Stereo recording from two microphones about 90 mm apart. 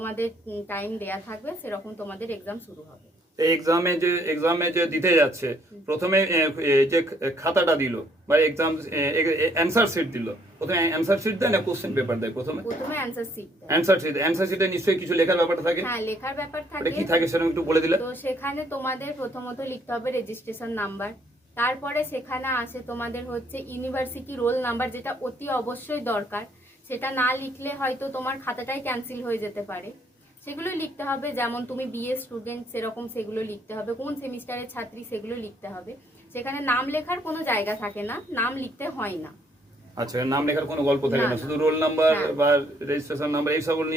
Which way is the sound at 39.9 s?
45° right (ahead or behind).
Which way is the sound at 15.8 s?
25° left (ahead or behind).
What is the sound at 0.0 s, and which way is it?
A woman's voice, 25° left (ahead or behind).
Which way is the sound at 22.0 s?
25° left (ahead or behind).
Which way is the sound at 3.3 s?
45° right (ahead or behind).